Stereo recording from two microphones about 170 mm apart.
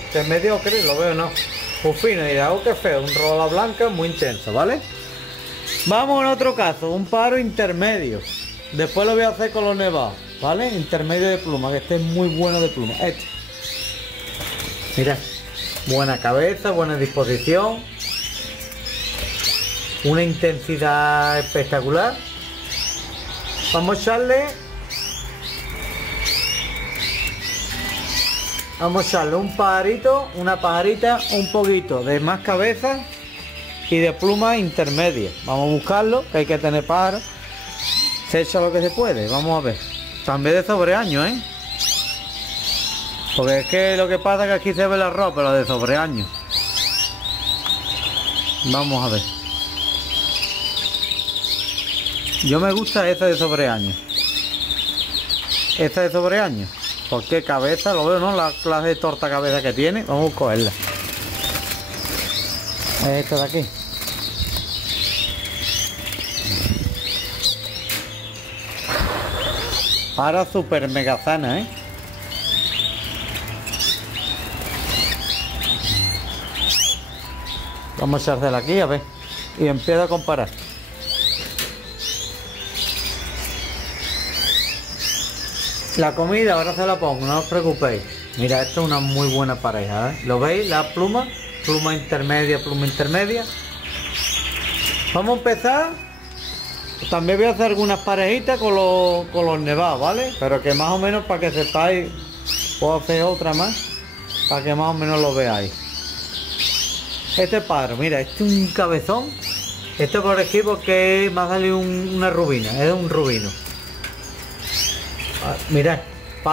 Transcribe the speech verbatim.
Que es mediocre, lo veo, no. Pues fino, y algo que feo, un rola blanca muy intenso, ¿vale? Vamos en otro caso, un paro intermedio. Después lo voy a hacer con los nevados, ¿vale? Intermedio de pluma, que este es muy bueno de pluma. Este. Mira, buena cabeza, buena disposición. Una intensidad espectacular. Vamos a echarle... Vamos a echarle un pajarito, una pajarita, un poquito de más cabeza y de pluma intermedia. Vamos a buscarlo, que hay que tener pájaros. Se echa lo que se puede, vamos a ver. También de sobreaño, ¿eh? Porque es que lo que pasa es que aquí se ve la ropa, pero de sobreaño. Vamos a ver. Yo me gusta esta de sobreaño. Esta de sobreaño. Porque cabeza, lo veo, ¿no? La clase de torta cabeza que tiene. Vamos a cogerla. Esta de aquí. Ahora super mega sana, ¿eh? Vamos a echársela aquí, a ver. Y empiezo a comparar. La comida ahora se la pongo, no os preocupéis. Mira, esto es una muy buena pareja, ¿eh? ¿Lo veis? La pluma, pluma intermedia, pluma intermedia. Vamos a empezar. También voy a hacer algunas parejitas con los, con los nevados, ¿vale? Pero que más o menos para que sepáis, puedo hacer otra más, para que más o menos lo veáis. Este paro, mira, este es un cabezón. Este por aquí porque me ha salido un, una rubina, es un rubino. Ah, mirad,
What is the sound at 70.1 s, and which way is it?
Speech, 10° right (ahead or behind).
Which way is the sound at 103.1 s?
15° right (ahead or behind).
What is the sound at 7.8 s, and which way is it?
Speech, 25° left (ahead or behind).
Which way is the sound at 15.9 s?
Centre (ahead or behind).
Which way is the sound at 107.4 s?
5° right (ahead or behind).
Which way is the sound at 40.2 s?
Centre (ahead or behind).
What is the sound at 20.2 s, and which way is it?
Speech, 5° left (ahead or behind).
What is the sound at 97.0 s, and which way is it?
Speech, 5° right (ahead or behind).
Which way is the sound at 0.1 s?
15° right (ahead or behind).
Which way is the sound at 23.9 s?
10° right (ahead or behind).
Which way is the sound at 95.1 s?
10° left (ahead or behind).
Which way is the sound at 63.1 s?
20° right (ahead or behind).